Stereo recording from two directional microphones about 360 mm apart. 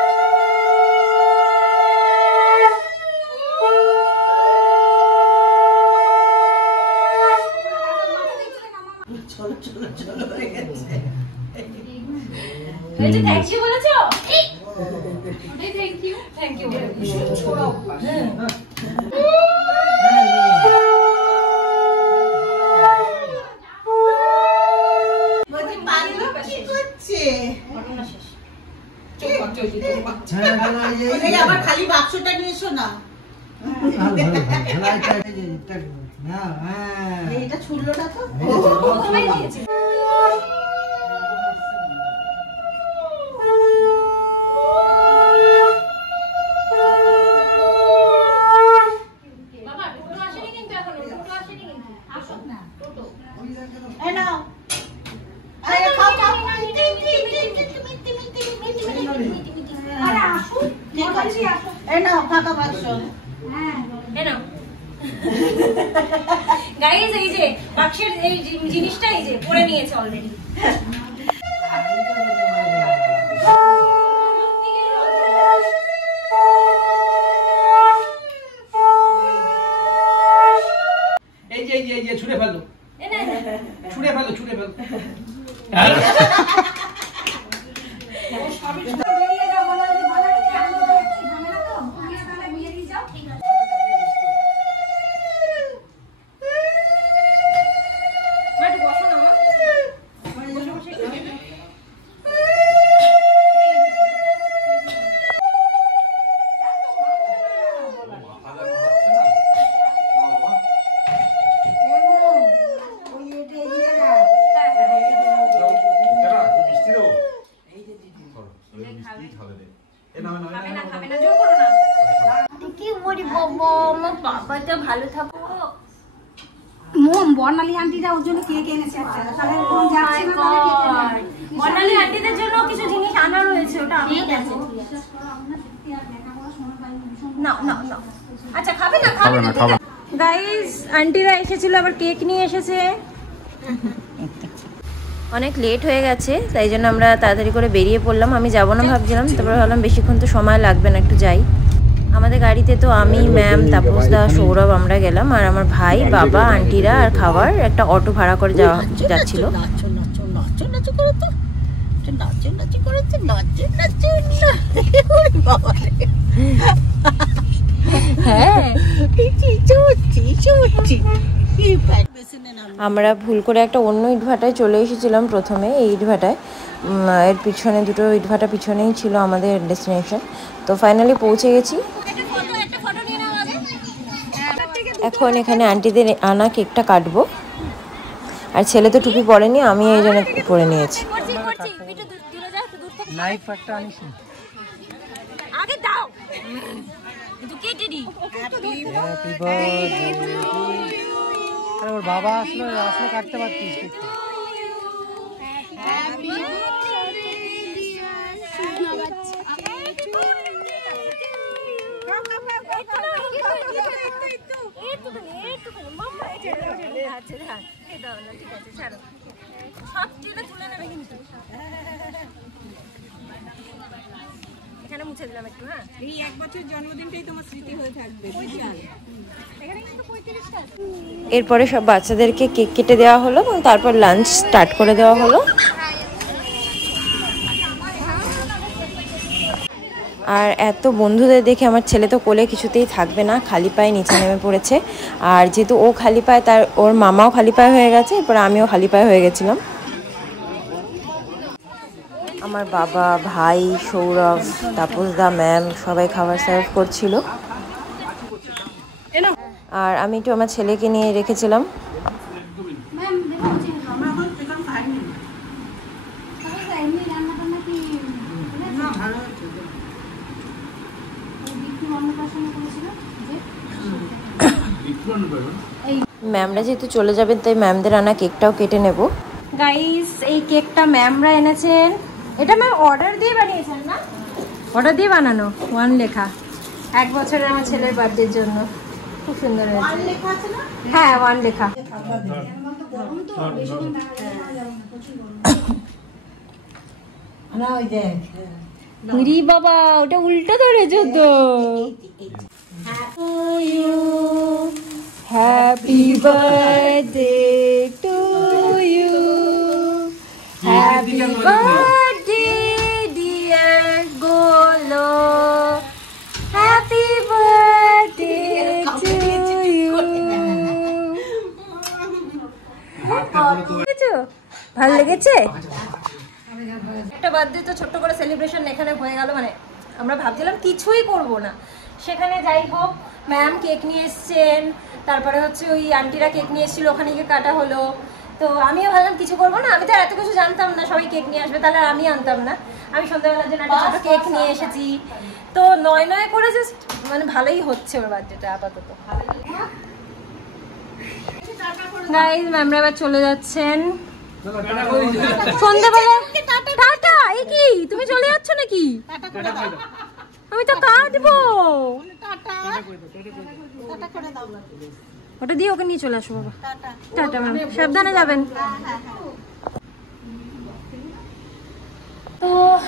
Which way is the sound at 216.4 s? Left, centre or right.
Right.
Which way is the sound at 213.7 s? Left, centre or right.
Right.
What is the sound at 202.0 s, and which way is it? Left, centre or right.
Speech, centre.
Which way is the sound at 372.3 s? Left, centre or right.
Centre.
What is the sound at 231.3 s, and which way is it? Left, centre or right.
A woman's voice, centre.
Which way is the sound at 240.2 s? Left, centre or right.
Centre.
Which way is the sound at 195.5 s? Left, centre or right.
Centre.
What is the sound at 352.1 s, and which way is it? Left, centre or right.
Speech, centre.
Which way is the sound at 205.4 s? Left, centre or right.
Right.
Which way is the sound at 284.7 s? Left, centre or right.
Centre.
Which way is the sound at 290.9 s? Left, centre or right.
Centre.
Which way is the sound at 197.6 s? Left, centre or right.
Centre.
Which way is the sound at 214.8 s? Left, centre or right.
Centre.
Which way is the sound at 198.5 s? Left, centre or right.
Right.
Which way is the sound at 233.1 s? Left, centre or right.
Centre.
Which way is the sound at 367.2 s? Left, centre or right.
Centre.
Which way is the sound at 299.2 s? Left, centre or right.
Right.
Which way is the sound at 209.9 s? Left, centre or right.
Right.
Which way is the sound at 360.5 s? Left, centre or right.
Centre.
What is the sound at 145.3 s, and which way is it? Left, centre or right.
A woman's voice, centre.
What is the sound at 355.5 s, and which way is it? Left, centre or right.
Speech, centre.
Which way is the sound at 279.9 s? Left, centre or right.
Centre.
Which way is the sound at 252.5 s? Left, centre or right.
Centre.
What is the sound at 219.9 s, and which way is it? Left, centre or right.
Speech, centre.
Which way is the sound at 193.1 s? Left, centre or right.
Centre.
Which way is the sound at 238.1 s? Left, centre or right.
Centre.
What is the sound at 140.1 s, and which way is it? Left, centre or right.
A woman's voice, centre.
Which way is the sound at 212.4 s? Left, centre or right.
Right.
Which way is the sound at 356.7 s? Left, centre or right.
Centre.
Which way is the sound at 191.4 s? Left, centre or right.
Centre.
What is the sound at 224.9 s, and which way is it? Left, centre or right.
Speech, centre.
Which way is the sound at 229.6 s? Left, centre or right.
Right.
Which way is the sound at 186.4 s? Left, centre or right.
Centre.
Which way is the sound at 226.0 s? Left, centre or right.
Centre.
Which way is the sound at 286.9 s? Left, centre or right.
Centre.